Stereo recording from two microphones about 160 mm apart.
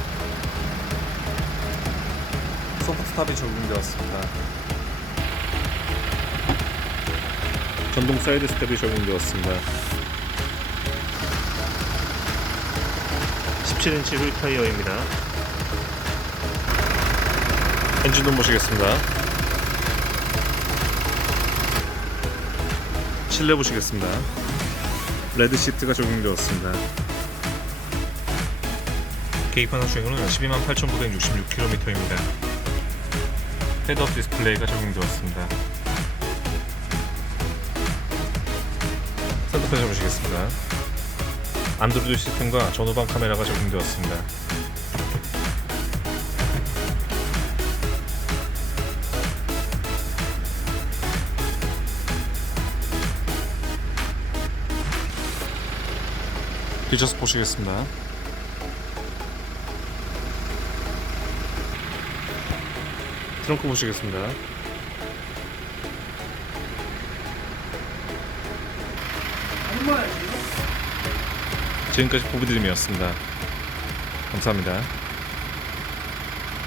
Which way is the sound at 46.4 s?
Centre (ahead or behind).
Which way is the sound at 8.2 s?
15° left (ahead or behind).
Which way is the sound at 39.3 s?
Centre (ahead or behind).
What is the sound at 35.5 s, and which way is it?
Music, centre (ahead or behind).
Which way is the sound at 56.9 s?
30° left (ahead or behind).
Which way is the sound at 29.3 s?
5° left (ahead or behind).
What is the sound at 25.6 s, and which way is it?
Speech, 20° left (ahead or behind).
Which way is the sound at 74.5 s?
10° left (ahead or behind).